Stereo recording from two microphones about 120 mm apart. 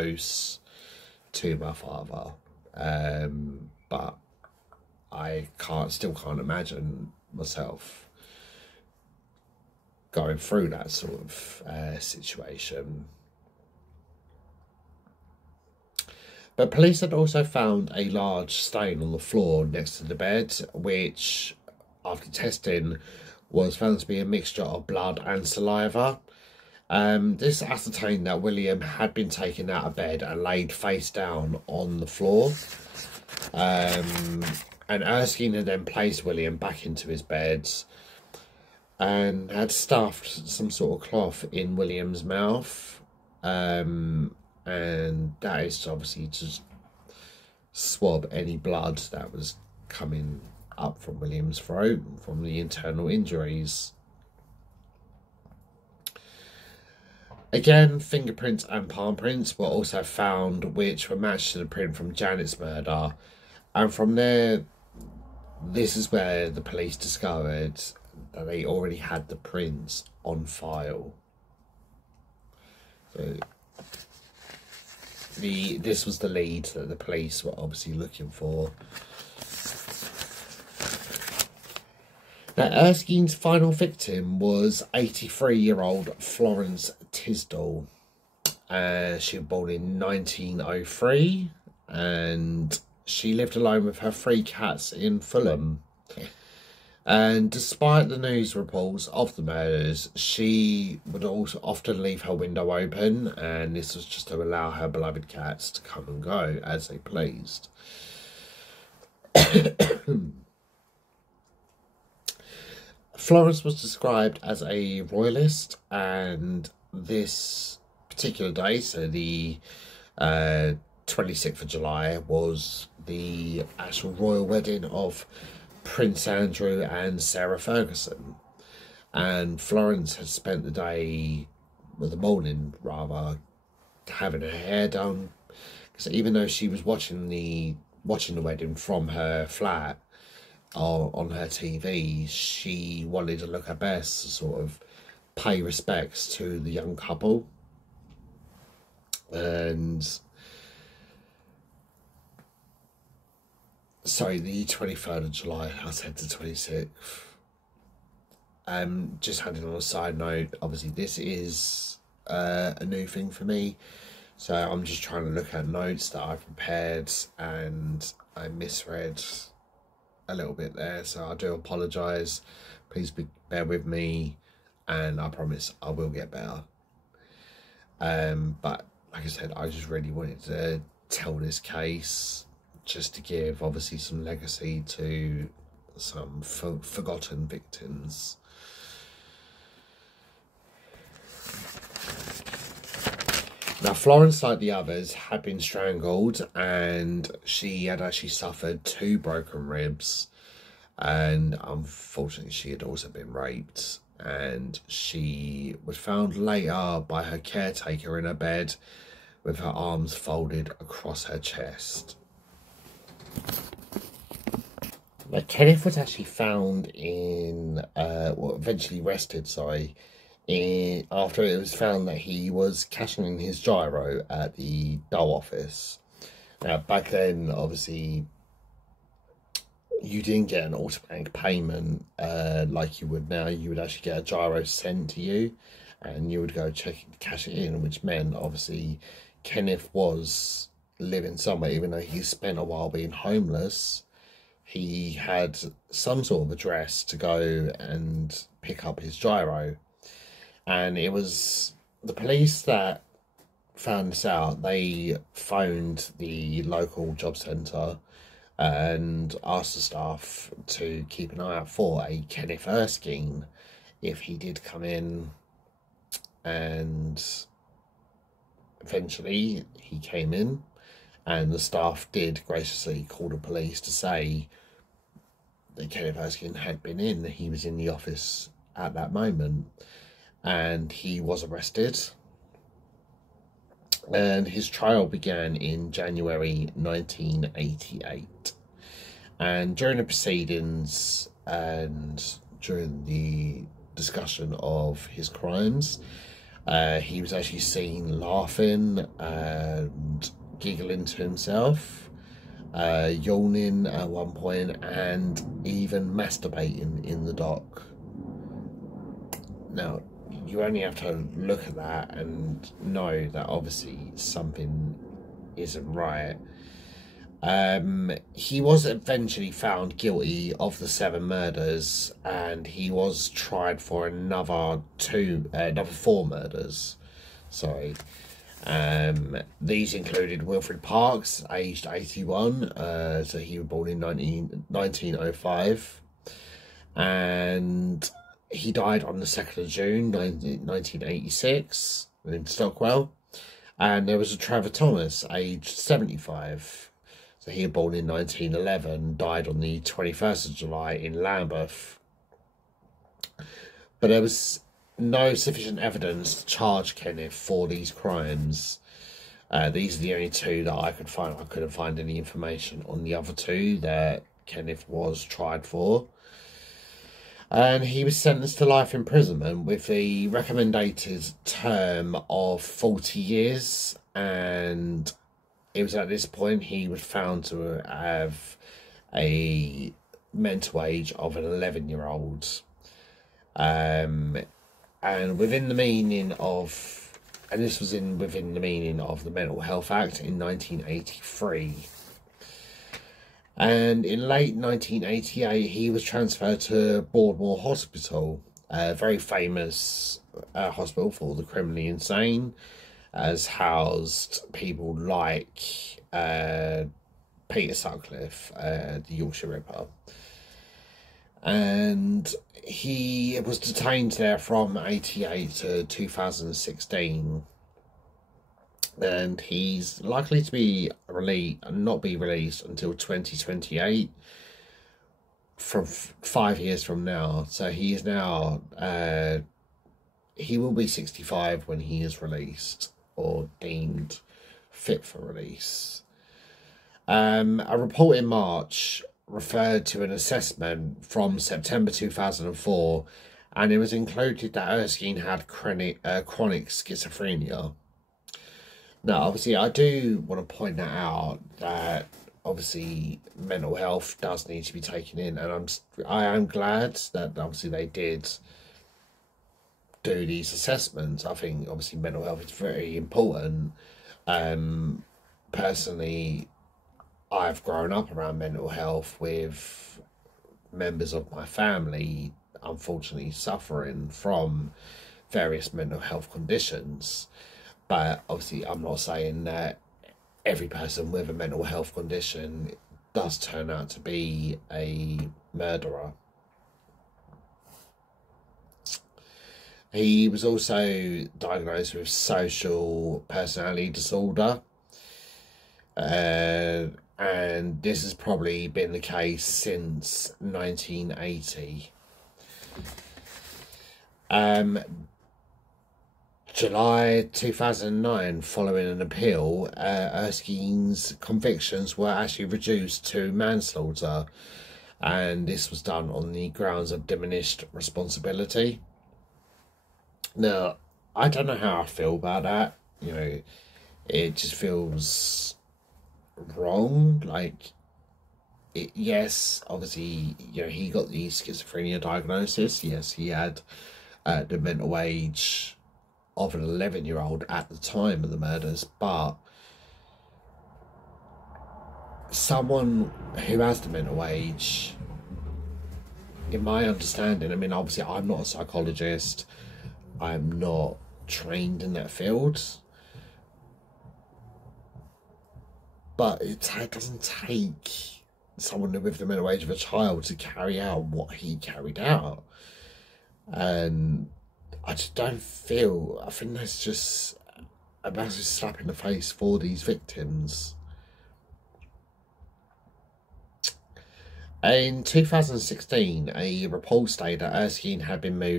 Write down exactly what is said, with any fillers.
house to my father, um, but I can't, still can't imagine myself going through that sort of uh, situation. But police had also found a large stain on the floor next to the bed, which, after testing, was found to be a mixture of blood and saliva. Um, this ascertained that William had been taken out of bed and laid face down on the floor. Um, and Erskine had then placed William back into his bed and had stuffed some sort of cloth in William's mouth. Um, and that is obviously to swab any blood that was coming up from William's throat from the internal injuries. Again, fingerprints and palm prints were also found, which were matched to the print from Janet's murder. And from there, this is where the police discovered that they already had the prints on file. So the this was the lead that the police were obviously looking for. Now, Erskine's final victim was eighty-three-year-old Florence Tisdall. Uh, she was born in nineteen oh three, and she lived alone with her three cats in Fulham. And despite the news reports of the murders, she would also often leave her window open, and this was just to allow her beloved cats to come and go as they pleased. Florence was described as a royalist, and this particular day, so the uh, twenty-sixth of July, was the actual royal wedding of Prince Andrew and Sarah Ferguson. And Florence had spent the day, well, the morning rather, having her hair done, because even though she was watching the watching the wedding from her flat, on her T V, she wanted to look her best to sort of pay respects to the young couple. And sorry, the twenty-third of July, I said the twenty-sixth. Um, just adding on a side note, obviously this is uh, a new thing for me, so I'm just trying to look at notes that I've prepared and I misread a little bit there, so I do apologise. Please be, bear with me, and I promise I will get better. Um, but like I said, I just really wanted to tell this case, just to give obviously some legacy to some for, forgotten victims. Now, Florence, like the others, had been strangled, and she had actually suffered two broken ribs, and unfortunately she had also been raped, and she was found later by her caretaker in her bed with her arms folded across her chest. Now, Kenneth was actually found in, uh, well, eventually arrested, sorry, In, after it was found that he was cashing in his gyro at the Dole office. Now, back then, obviously, you didn't get an automatic payment uh, like you would now. You would actually get a gyro sent to you, and you would go check cash it in, which meant, obviously, Kenneth was living somewhere. Even though he spent a while being homeless, he had some sort of address to go and pick up his gyro. And it was the police that found this out. They phoned the local job centre and asked the staff to keep an eye out for a Kenneth Erskine if he did come in. And eventually he came in, and the staff did graciously call the police to say that Kenneth Erskine had been in. He was in the office at that moment. And he was arrested, and his trial began in January nineteen eighty-eight. And during the proceedings and during the discussion of his crimes, uh, he was actually seen laughing and giggling to himself. uh, yawning at one point, and even masturbating in the dock. Now, you only have to look at that and know that obviously something isn't right. Um, he was eventually found guilty of the seven murders, and he was tried for another two, uh, another four murders. Sorry. Um, these included Wilfred Parks, aged eighty-one, uh, so he was born in nineteen oh five, and he died on the second of June nineteen eighty-six in Stockwell. And there was a Trevor Thomas, aged seventy-five. So he was born in nineteen eleven, died on the twenty-first of July in Lambeth. But there was no sufficient evidence to charge Kenneth for these crimes. Uh, these are the only two that I could find. I couldn't find any information on the other two that Kenneth was tried for. And he was sentenced to life imprisonment with the recommended term of forty years. And it was at this point he was found to have a mental age of an eleven year old. Um, and within the meaning of, and this was in within the meaning of the Mental Health Act in nineteen eighty-three. And in late nineteen eighty-eight, he was transferred to Broadmoor Hospital, a very famous uh, hospital for the criminally insane, as housed people like uh, Peter Sutcliffe, uh, the Yorkshire Ripper. And he was detained there from eighty-eight to two thousand sixteen. And he's likely to be released, not be released until twenty twenty-eight, from five years from now. So he is now, uh, he will be sixty-five when he is released, or deemed fit for release. Um, a report in March referred to an assessment from September two thousand four, and it was included that Erskine had chronic, uh, chronic schizophrenia. Now, obviously, I do want to point that out, that obviously mental health does need to be taken in, and I'm I am glad that obviously they did do these assessments. I think obviously mental health is very important. Um, personally, I've grown up around mental health with members of my family unfortunately suffering from various mental health conditions. But obviously I'm not saying that every person with a mental health condition does turn out to be a murderer. He was also diagnosed with social personality disorder. Uh, and this has probably been the case since nineteen eighty. Um, July two thousand nine, following an appeal, uh, Erskine's convictions were actually reduced to manslaughter, and this was done on the grounds of diminished responsibility. Now, I don't know how I feel about that. You know, it just feels wrong. Like, it, yes, obviously, you know, he got the schizophrenia diagnosis. Yes, he had uh, the mental age of an eleven year old at the time of the murders, but someone who has the mental age, in my understanding, I mean, obviously I'm not a psychologist, I'm not trained in that field, but it, it doesn't take someone with the mental age of a child to carry out what he carried out. And I just don't feel, I think that's just a massive slap in the face for these victims. In two thousand sixteen, a report stated that Erskine had been moved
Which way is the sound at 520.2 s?
5° left (ahead or behind).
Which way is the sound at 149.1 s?
Centre (ahead or behind).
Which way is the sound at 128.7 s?
5° left (ahead or behind).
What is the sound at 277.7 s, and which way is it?
Speech, 10° left (ahead or behind).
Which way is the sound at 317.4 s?
5° left (ahead or behind).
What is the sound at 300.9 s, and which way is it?
Speech, 5° left (ahead or behind).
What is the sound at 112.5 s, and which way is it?
Speech, 5° left (ahead or behind).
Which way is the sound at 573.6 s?
5° left (ahead or behind).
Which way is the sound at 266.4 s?
5° left (ahead or behind).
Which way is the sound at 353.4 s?
10° left (ahead or behind).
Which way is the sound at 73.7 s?
25° right (ahead or behind).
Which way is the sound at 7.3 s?
5° left (ahead or behind).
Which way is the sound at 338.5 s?
10° left (ahead or behind).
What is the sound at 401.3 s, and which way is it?
Speech, 5° left (ahead or behind).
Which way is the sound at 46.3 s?
5° left (ahead or behind).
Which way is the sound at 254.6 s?
10° left (ahead or behind).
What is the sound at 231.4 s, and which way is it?
Speech, 10° left (ahead or behind).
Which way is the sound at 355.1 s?
5° left (ahead or behind).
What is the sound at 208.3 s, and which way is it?
Speech, 5° left (ahead or behind).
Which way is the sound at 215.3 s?
15° left (ahead or behind).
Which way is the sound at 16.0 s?
5° left (ahead or behind).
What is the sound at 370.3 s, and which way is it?
Speech, 10° left (ahead or behind).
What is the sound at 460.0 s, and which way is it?
Speech, centre (ahead or behind).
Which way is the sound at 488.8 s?
5° left (ahead or behind).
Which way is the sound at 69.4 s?
5° left (ahead or behind).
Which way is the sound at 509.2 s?
5° left (ahead or behind).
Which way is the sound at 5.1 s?
5° left (ahead or behind).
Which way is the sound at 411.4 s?
5° left (ahead or behind).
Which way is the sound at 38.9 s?
5° left (ahead or behind).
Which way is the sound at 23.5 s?
5° left (ahead or behind).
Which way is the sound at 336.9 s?
5° left (ahead or behind).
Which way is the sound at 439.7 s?
5° left (ahead or behind).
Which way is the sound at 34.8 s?
10° left (ahead or behind).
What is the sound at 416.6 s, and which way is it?
Speech, 5° left (ahead or behind).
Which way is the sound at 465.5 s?
5° left (ahead or behind).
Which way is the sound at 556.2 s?
5° left (ahead or behind).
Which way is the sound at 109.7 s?
5° left (ahead or behind).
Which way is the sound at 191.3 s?
25° right (ahead or behind).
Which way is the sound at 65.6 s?
Centre (ahead or behind).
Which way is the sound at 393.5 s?
5° left (ahead or behind).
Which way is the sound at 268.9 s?
5° left (ahead or behind).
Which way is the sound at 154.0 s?
5° left (ahead or behind).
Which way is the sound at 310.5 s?
5° left (ahead or behind).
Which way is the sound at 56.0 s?
5° left (ahead or behind).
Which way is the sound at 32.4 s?
25° right (ahead or behind).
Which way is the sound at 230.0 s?
10° left (ahead or behind).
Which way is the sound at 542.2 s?
5° left (ahead or behind).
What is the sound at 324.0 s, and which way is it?
Speech, 5° left (ahead or behind).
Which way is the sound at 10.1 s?
5° left (ahead or behind).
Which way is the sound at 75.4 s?
5° left (ahead or behind).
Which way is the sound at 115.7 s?
Centre (ahead or behind).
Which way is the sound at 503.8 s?
5° left (ahead or behind).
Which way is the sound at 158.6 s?
5° left (ahead or behind).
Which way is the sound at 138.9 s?
Centre (ahead or behind).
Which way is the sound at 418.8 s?
5° left (ahead or behind).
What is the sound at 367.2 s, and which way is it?
Speech, 10° left (ahead or behind).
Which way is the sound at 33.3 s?
15° right (ahead or behind).